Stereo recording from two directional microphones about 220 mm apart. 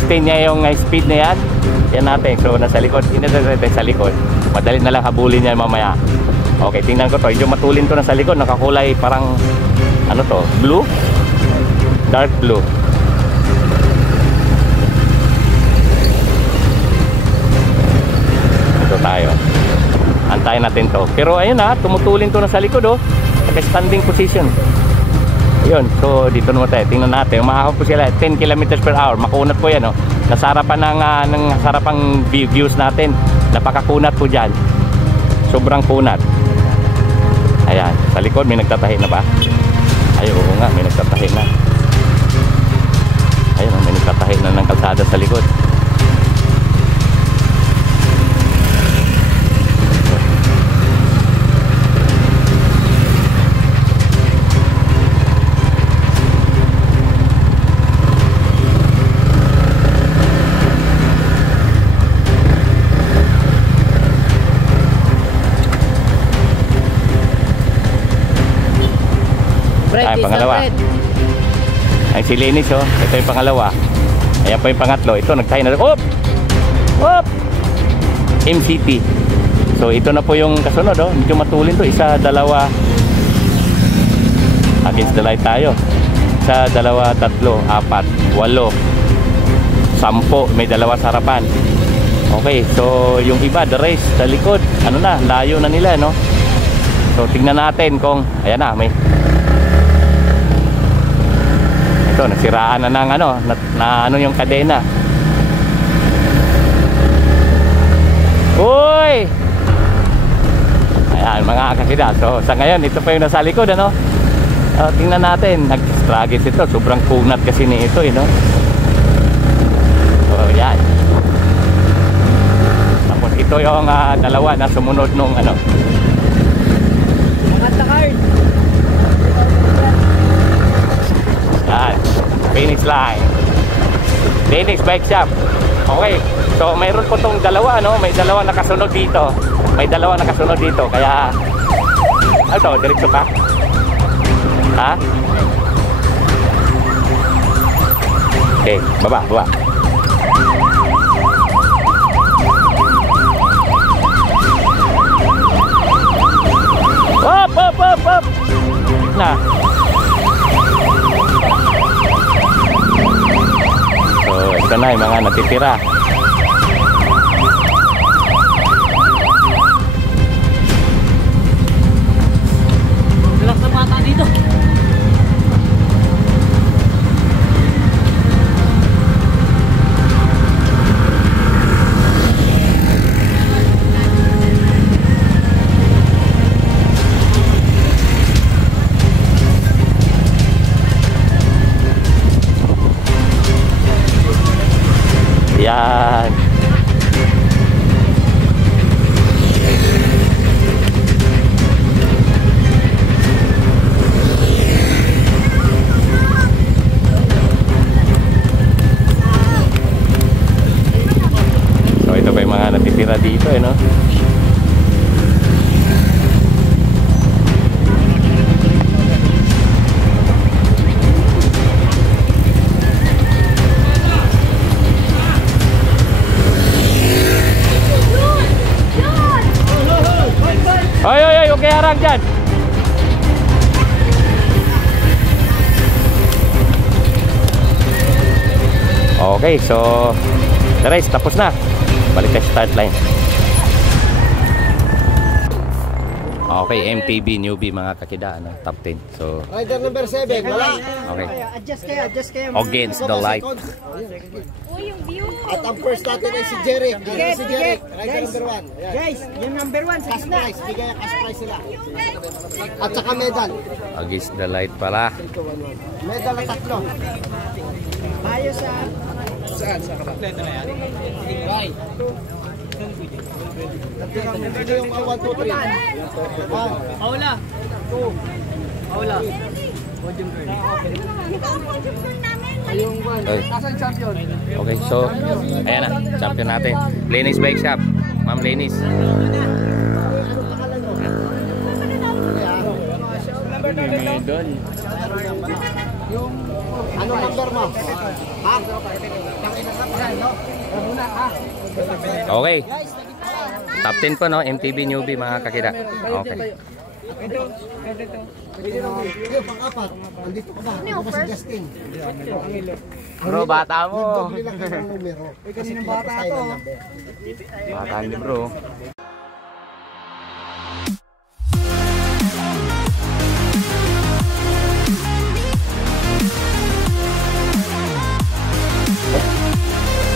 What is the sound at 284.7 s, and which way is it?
Speech, 20° left (ahead or behind).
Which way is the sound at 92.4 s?
5° left (ahead or behind).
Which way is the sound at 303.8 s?
20° left (ahead or behind).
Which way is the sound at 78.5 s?
5° left (ahead or behind).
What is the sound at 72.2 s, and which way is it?
Speech, 5° left (ahead or behind).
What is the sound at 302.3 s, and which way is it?
Speech, 20° left (ahead or behind).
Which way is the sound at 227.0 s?
45° left (ahead or behind).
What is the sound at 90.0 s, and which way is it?
Speech, 5° left (ahead or behind).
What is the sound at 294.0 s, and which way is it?
Keys jangling, 40° right (ahead or behind).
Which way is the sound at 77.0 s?
5° left (ahead or behind).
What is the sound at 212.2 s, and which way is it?
Speech, 5° left (ahead or behind).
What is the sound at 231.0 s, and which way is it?
Music, 5° left (ahead or behind).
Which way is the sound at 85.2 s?
5° left (ahead or behind).